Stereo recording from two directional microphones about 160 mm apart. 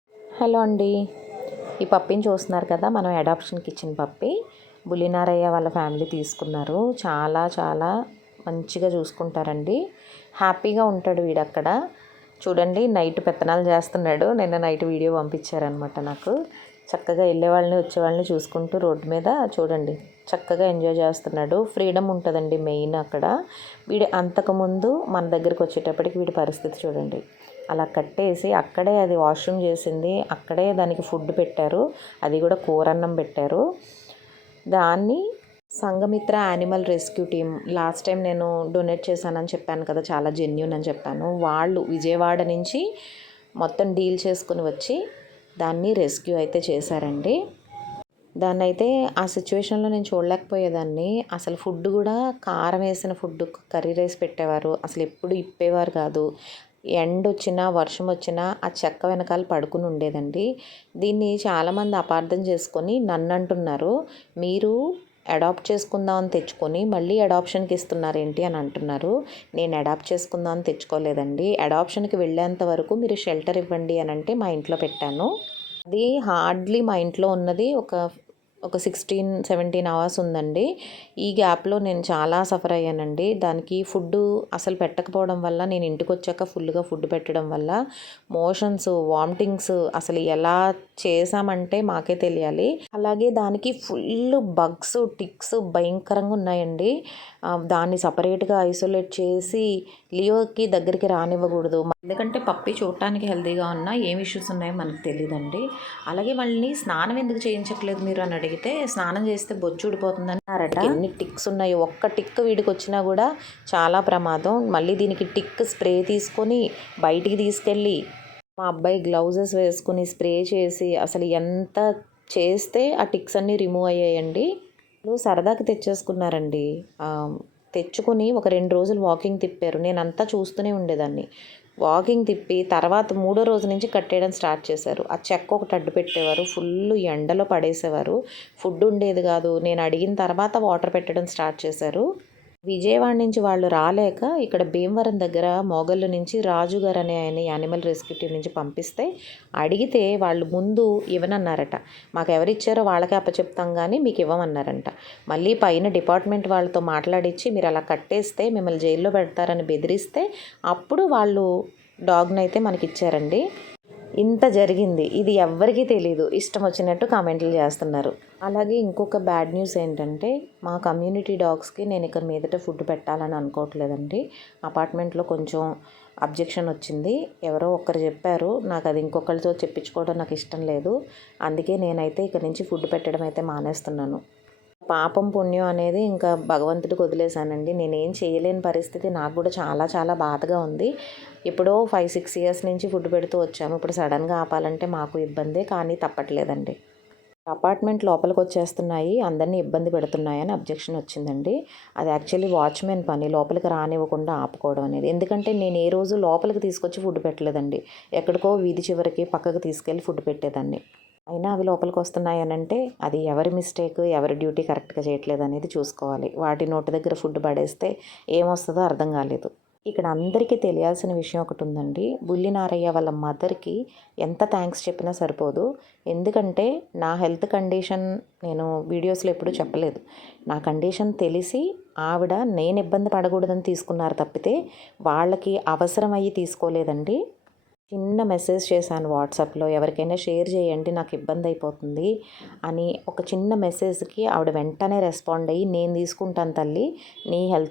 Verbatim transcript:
Hello అండి, ఈ పప్పిని చూస్తున్నారు కదా, మనం అడాప్షన్కి ఇచ్చిన పప్పి. బుల్లినారయ్య వాళ్ళ ఫ్యామిలీ తీసుకున్నారు. చాలా చాలా మంచిగా చూసుకుంటారండి. హ్యాపీగా ఉంటాడు వీడు అక్కడ. చూడండి, నైట్ పెత్తనాలు చేస్తున్నాడు. నిన్న నైట్ వీడియో పంపించారనమాట నాకు. చక్కగా వెళ్ళేవాళ్ళని వచ్చేవాళ్ళని చూసుకుంటూ రోడ్డు మీద చూడండి చక్కగా ఎంజాయ్ చేస్తున్నాడు. ఫ్రీడమ్ ఉంటుందండి మెయిన్ అక్కడ. వీడు అంతకుముందు మన దగ్గరికి వచ్చేటప్పటికి వీడి పరిస్థితి చూడండి, అలా కట్టేసి అక్కడే అది వాష్రూమ్ చేసింది, అక్కడే దానికి ఫుడ్ పెట్టారు, అది కూడా కూరన్నం పెట్టారు. దాన్ని Sanghamitra animal rescue team last time నేను డొనేట్ చేశానని చెప్పాను కదా, చాలా జెన్యూన్ అని చెప్పాను. వాళ్ళు విజయవాడ నుంచి మొత్తం డీల్ చేసుకుని వచ్చి దాన్ని రెస్క్యూ అయితే చేశారండి. దాన్ని అయితే ఆ సిచ్యువేషన్లో నేను చూడలేకపోయేదాన్ని. అసలు ఫుడ్ కూడా కారం వేసిన ఫుడ్, కర్రీ రైస్ పెట్టేవారు, అసలు ఎప్పుడు ఇప్పేవారు కాదు. ఎండ వచ్చినా వర్షం వచ్చినా ఆ చెక్క వెనకాల పడుకుని ఉండేదండి. దీన్ని చాలామంది అపార్థం చేసుకొని నన్ను అంటున్నారు, మీరు అడాప్ట్ చేసుకుందామని తెచ్చుకొని మళ్ళీ అడాప్షన్కి ఇస్తున్నారేంటి అని అంటున్నారు. నేను అడాప్ట్ చేసుకుందామని తెచ్చుకోలేదండి. అడాప్షన్కి వెళ్ళేంత వరకు మీరు షెల్టర్ ఇవ్వండి అని అంటే మా ఇంట్లో పెట్టాను. అది హార్డ్లీ మా ఇంట్లో ఉన్నది ఒక ఒక సిక్స్టీన్ సెవెంటీన్ అవర్స్ ఉందండి. ఈ గ్యాప్లో నేను చాలా సఫర్ అయ్యానండి. దానికి ఫుడ్ అసలు పెట్టకపోవడం వల్ల, నేను ఇంటికి వచ్చాక ఫుల్గా ఫుడ్ పెట్టడం వల్ల మోషన్స్, వామిటింగ్స్ అసలు ఎలా చేసామంటే మాకే తెలియాలి. అలాగే దానికి ఫుల్ బగ్స్, టిక్స్ భయంకరంగా ఉన్నాయండి. దాన్ని సపరేట్గా ఐసోలేట్ చేసి లియోకి దగ్గరికి రానివ్వకూడదు, ఎందుకంటే పప్పి చూడటానికి హెల్తీగా ఉన్నా ఏం ఇష్యూస్ ఉన్నాయో మనకు తెలియదండి. అలాగే వాళ్ళని స్నానం ఎందుకు చేయించట్లేదు మీరు అని అడిగితే, స్నానం చేస్తే బొజ్జు ఊడిపోతుంది అన్నారట. ఎన్ని టిక్స్ ఉన్నాయో, ఒక్క టిక్ వీడికి వచ్చినా కూడా చాలా ప్రమాదం. మళ్ళీ దీనికి టిక్ స్ప్రే తీసుకొని బయటికి తీసుకెళ్ళి మా అబ్బాయి గ్లౌజెస్ వేసుకుని స్ప్రే చేసి అసలు ఎంత చేస్తే ఆ టిక్స్ అన్నీ రిమూవ్ అయ్యాయండి. సరదాకి తెచ్చేసుకున్నారండి. తెచ్చుకొని ఒక రెండు రోజులు వాకింగ్ తిప్పారు. నేను అంతా చూస్తూనే ఉండేదాన్ని. వాకింగ్ తిప్పి తర్వాత మూడో రోజు నుంచి కట్టేయడం స్టార్ట్ చేశారు. ఆ చెక్క ఒకటి అడ్డు పెట్టేవారు, ఫుల్ ఎండలో పడేసేవారు, ఫుడ్ ఉండేది కాదు. నేను అడిగిన తర్వాత వాటర్ పెట్టడం స్టార్ట్ చేశారు. విజయవాడ నుంచి వాళ్ళు రాలేక ఇక్కడ భీమవరం దగ్గర మోగళ్ళు నుంచి రాజు గారు అనే ఆయన యానిమల్ రెస్క్యూ టీమ్ నుంచి పంపిస్తే, అడిగితే వాళ్ళు ముందు ఇవ్వనన్నారట. మాకు ఎవరిచ్చారో వాళ్ళకే అప్పచెప్తాం కానీ మీకు ఇవ్వమన్నారంట. మళ్ళీ పైన డిపార్ట్మెంట్ వాళ్ళతో మాట్లాడించి మీరు అలా కట్టేస్తే మిమ్మల్ని జైల్లో పెడతారని బెదిరిస్తే అప్పుడు వాళ్ళు డాగ్ని అయితే మనకి ఇచ్చారండి. ఇంత జరిగింది, ఇది ఎవ్వరికీ తెలీదు, ఇష్టం వచ్చినట్టు కామెంట్లు చేస్తున్నారు. అలాగే ఇంకొక బ్యాడ్ న్యూస్ ఏంటంటే, మా కమ్యూనిటీ డాగ్స్కి నేను ఇక్కడ మీదట ఫుడ్ పెట్టాలని అనుకోవట్లేదండి. అపార్ట్మెంట్లో కొంచెం అబ్జెక్షన్ వచ్చింది. ఎవరో ఒక్కరు చెప్పారు, నాకు అది ఇంకొకరితో చెప్పించుకోవడం నాకు ఇష్టం లేదు. అందుకే నేనైతే ఇక్కడ నుంచి ఫుడ్ పెట్టడం అయితే మానేస్తున్నాను. పాపం పుణ్యం అనేది ఇంకా భగవంతుడికి వదిలేశానండి. నేనేం చేయలేని పరిస్థితి. నాకు కూడా చాలా చాలా బాధగా ఉంది. ఎప్పుడో ఫైవ్ సిక్స్ ఇయర్స్ నుంచి ఫుడ్ పెడుతూ వచ్చాము. ఇప్పుడు సడన్గా ఆపాలంటే మాకు ఇబ్బందే, కానీ తప్పట్లేదండి. అపార్ట్మెంట్ లోపలికి వచ్చేస్తున్నాయి, అందరినీ ఇబ్బంది పెడుతున్నాయని అబ్జెక్షన్ వచ్చిందండి. అది యాక్చువల్లీ వాచ్మెన్ పని, లోపలికి రానివ్వకుండా ఆపుకోవడం అనేది. ఎందుకంటే నేను ఏ రోజు లోపలికి తీసుకొచ్చి ఫుడ్ పెట్టలేదండి. ఎక్కడికో వీధి చివరికి పక్కకు తీసుకెళ్ళి ఫుడ్ పెట్టేదాన్ని. అయినా అవి లోపలికి వస్తున్నాయనంటే అది ఎవరి మిస్టేక్, ఎవరి డ్యూటీ కరెక్ట్గా చేయట్లేదు అనేది చూసుకోవాలి. వాటి నోటి దగ్గర ఫుడ్ పడేస్తే ఏమొస్తుందో అర్థం కాలేదు. ఇక్కడ అందరికీ తెలియాల్సిన విషయం ఒకటి ఉందండి. బుల్లినారయ్య వాళ్ళ మదర్కి ఎంత థ్యాంక్స్ చెప్పినా సరిపోదు. ఎందుకంటే నా హెల్త్ కండిషన్ నేను వీడియోస్లో ఎప్పుడూ చెప్పలేదు. నా కండిషన్ తెలిసి ఆవిడ నేను ఇబ్బంది పడకూడదని తీసుకున్నారు తప్పితే వాళ్ళకి అవసరం అయ్యి తీసుకోలేదండి. చిన్న మెసేజ్ చేశాను వాట్సాప్లో, ఎవరికైనా షేర్ చేయండి నాకు ఇబ్బంది అయిపోతుంది అని ఒక చిన్న మెసేజ్కి ఆవిడ వెంటనే రెస్పాండ్ అయ్యి, నేను తీసుకుంటాను తల్లి, నీ హెల్త్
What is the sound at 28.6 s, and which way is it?
A woman's voice, 15° right (ahead or behind).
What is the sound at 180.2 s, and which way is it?
A woman's voice, 5° left (ahead or behind).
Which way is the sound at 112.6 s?
Centre (ahead or behind).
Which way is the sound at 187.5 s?
10° left (ahead or behind).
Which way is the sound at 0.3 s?
10° right (ahead or behind).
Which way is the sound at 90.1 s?
Centre (ahead or behind).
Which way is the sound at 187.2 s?
20° right (ahead or behind).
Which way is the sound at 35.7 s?
5° left (ahead or behind).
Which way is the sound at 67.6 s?
Centre (ahead or behind).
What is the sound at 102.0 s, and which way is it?
A woman's voice, 15° left (ahead or behind).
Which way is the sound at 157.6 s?
5° left (ahead or behind).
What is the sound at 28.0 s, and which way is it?
A woman's voice, 25° left (ahead or behind).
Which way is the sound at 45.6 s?
Centre (ahead or behind).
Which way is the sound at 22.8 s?
15° right (ahead or behind).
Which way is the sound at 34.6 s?
10° right (ahead or behind).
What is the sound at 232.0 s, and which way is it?
Speech, 10° right (ahead or behind).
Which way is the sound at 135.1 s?
5° left (ahead or behind).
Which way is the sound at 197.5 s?
5° right (ahead or behind).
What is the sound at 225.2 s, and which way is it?
Speech, centre (ahead or behind).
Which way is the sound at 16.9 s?
15° right (ahead or behind).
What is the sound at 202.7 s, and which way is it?
A woman's voice, 5° right (ahead or behind).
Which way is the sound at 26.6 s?
20° right (ahead or behind).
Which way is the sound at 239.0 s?
5° right (ahead or behind).